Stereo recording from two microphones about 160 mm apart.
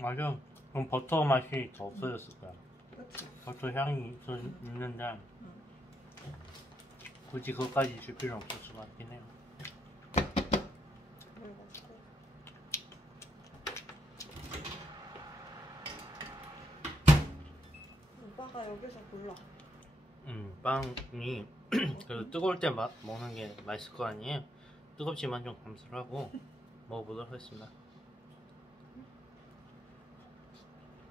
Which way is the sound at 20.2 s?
5° left (ahead or behind).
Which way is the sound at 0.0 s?
15° left (ahead or behind).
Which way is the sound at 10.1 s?
45° left (ahead or behind).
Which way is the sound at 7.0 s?
15° left (ahead or behind).